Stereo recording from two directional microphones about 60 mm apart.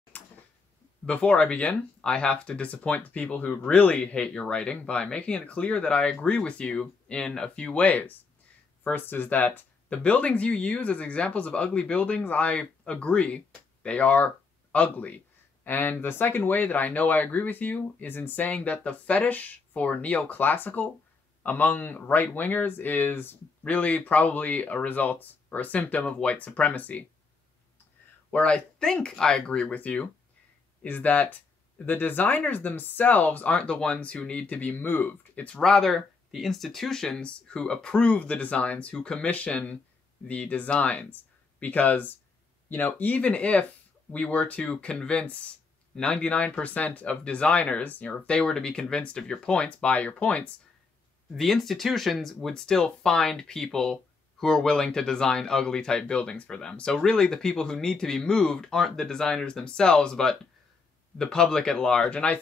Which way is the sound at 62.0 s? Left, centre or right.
Left.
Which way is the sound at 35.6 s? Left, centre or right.
Centre.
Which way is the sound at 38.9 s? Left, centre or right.
Centre.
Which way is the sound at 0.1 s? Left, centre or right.
Left.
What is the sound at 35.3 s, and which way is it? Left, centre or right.
Speech, left.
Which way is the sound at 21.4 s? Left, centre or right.
Left.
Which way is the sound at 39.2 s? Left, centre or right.
Left.